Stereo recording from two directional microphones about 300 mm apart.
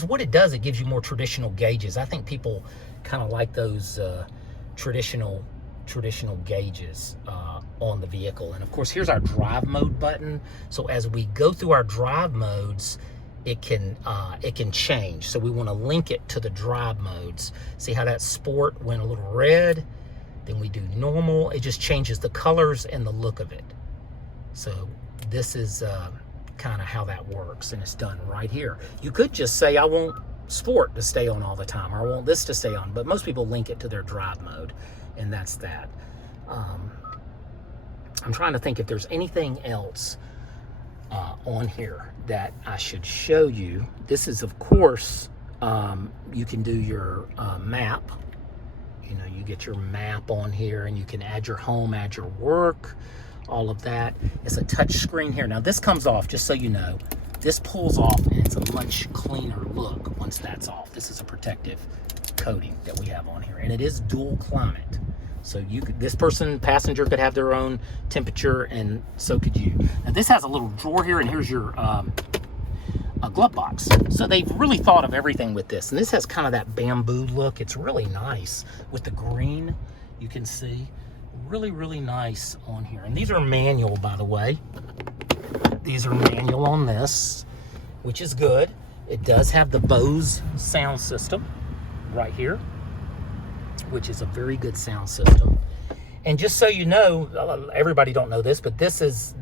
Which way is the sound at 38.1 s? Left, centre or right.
Centre.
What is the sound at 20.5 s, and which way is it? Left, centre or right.
Speech, centre.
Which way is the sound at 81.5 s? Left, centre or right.
Centre.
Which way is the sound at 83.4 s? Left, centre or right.
Right.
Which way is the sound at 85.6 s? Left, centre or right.
Centre.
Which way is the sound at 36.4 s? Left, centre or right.
Centre.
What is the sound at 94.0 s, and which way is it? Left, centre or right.
Speech, centre.